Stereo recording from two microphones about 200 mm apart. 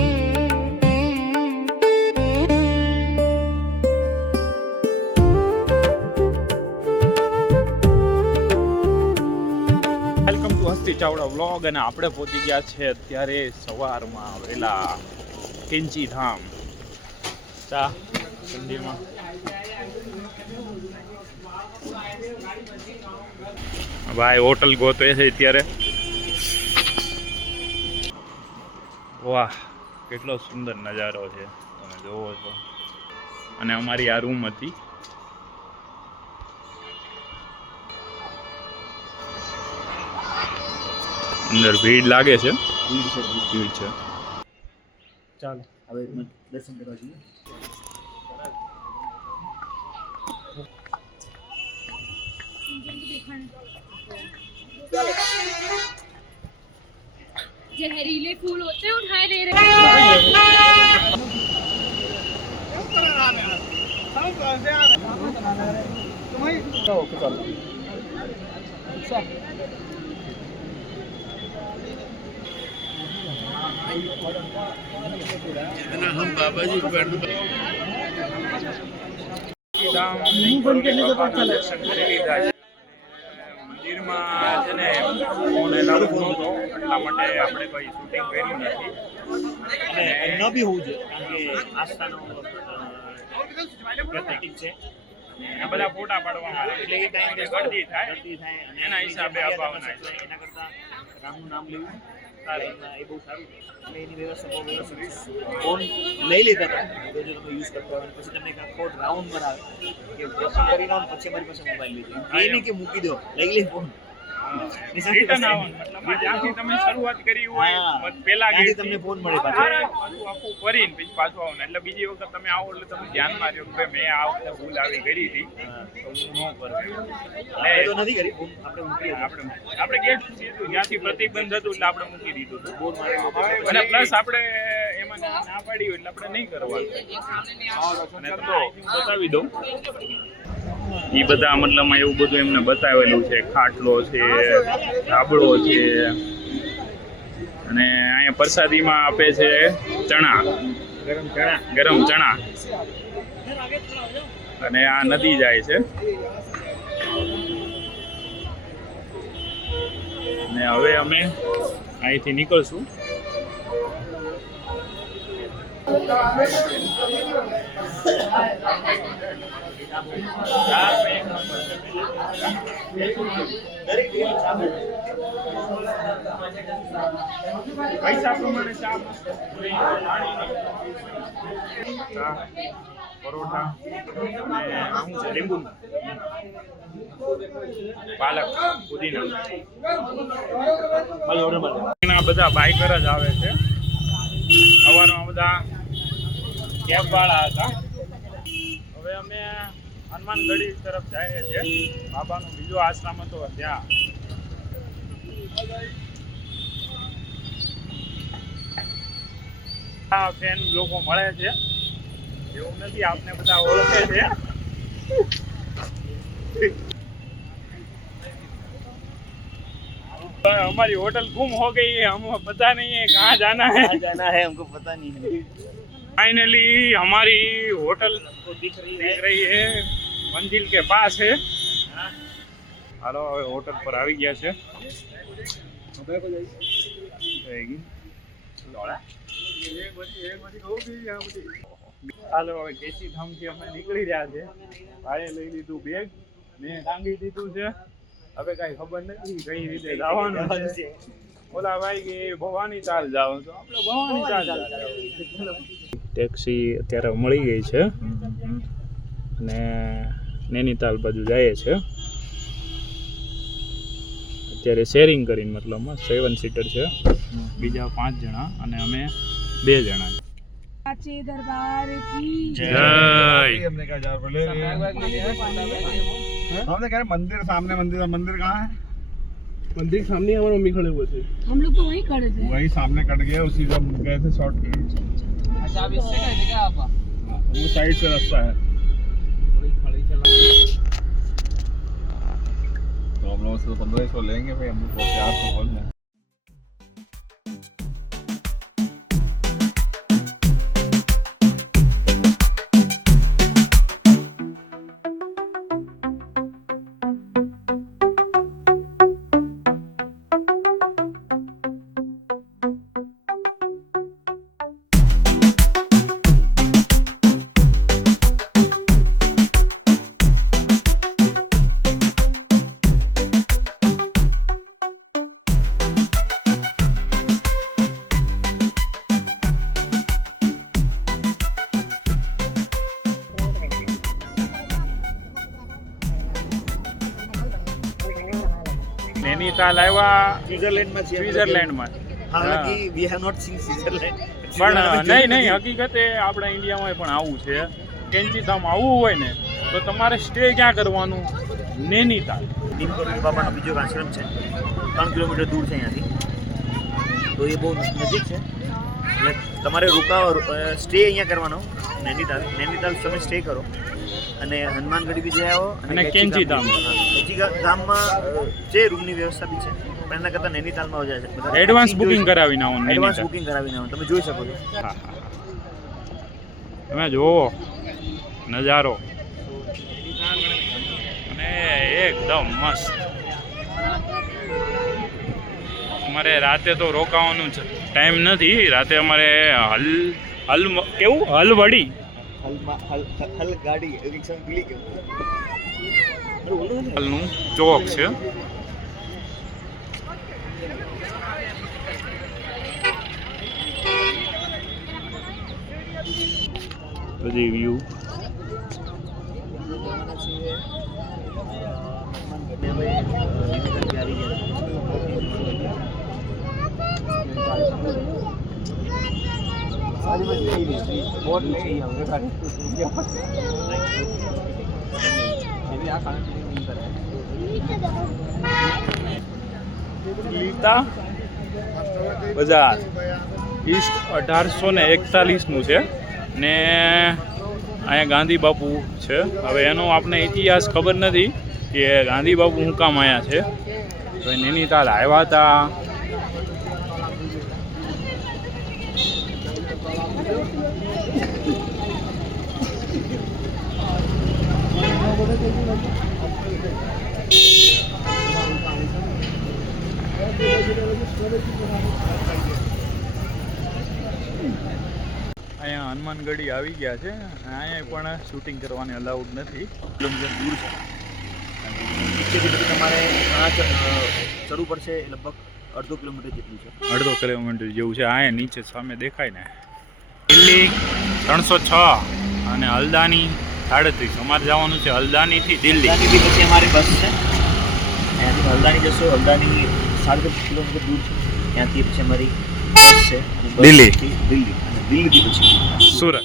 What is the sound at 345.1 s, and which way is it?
Speech, 5° left (ahead or behind).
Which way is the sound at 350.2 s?
5° left (ahead or behind).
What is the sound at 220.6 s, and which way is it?
Speech, centre (ahead or behind).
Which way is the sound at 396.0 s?
35° right (ahead or behind).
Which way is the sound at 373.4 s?
10° left (ahead or behind).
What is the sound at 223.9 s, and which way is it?
A man's voice, 20° left (ahead or behind).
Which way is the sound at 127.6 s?
10° left (ahead or behind).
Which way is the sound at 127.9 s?
30° left (ahead or behind).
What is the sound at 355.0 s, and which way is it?
Speech, centre (ahead or behind).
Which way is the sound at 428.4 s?
10° right (ahead or behind).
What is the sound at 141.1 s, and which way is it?
Speech, 5° left (ahead or behind).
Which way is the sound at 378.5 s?
10° left (ahead or behind).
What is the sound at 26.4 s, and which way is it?
Music, 10° left (ahead or behind).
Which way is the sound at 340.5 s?
30° left (ahead or behind).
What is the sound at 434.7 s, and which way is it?
Speech, 10° left (ahead or behind).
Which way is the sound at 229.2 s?
10° left (ahead or behind).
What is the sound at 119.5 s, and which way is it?
Speech, 10° left (ahead or behind).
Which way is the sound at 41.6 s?
5° left (ahead or behind).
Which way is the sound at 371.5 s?
25° left (ahead or behind).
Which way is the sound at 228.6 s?
25° left (ahead or behind).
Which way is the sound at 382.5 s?
10° right (ahead or behind).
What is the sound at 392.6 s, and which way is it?
Speech, 40° right (ahead or behind).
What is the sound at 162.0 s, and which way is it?
Speech, 45° left (ahead or behind).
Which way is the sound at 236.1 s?
55° right (ahead or behind).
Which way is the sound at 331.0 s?
Centre (ahead or behind).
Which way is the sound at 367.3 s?
15° left (ahead or behind).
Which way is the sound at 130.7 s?
10° left (ahead or behind).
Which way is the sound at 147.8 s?
15° left (ahead or behind).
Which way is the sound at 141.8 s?
10° left (ahead or behind).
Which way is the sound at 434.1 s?
Centre (ahead or behind).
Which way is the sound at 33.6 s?
10° left (ahead or behind).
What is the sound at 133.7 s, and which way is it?
Speech, 10° left (ahead or behind).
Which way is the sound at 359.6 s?
Centre (ahead or behind).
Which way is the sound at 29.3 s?
10° left (ahead or behind).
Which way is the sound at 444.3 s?
15° right (ahead or behind).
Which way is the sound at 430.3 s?
15° left (ahead or behind).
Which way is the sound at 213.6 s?
55° left (ahead or behind).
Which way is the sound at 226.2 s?
10° left (ahead or behind).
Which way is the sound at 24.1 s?
15° left (ahead or behind).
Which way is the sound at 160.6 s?
15° left (ahead or behind).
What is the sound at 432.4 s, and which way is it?
Speech, 15° left (ahead or behind).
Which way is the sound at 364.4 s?
10° left (ahead or behind).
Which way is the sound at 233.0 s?
10° left (ahead or behind).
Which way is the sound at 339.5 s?
10° left (ahead or behind).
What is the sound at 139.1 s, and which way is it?
Speech, 30° left (ahead or behind).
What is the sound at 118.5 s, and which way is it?
A man's voice, 30° left (ahead or behind).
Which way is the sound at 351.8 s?
25° left (ahead or behind).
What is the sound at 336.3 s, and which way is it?
Music, centre (ahead or behind).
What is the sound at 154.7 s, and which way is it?
Speech, 10° left (ahead or behind).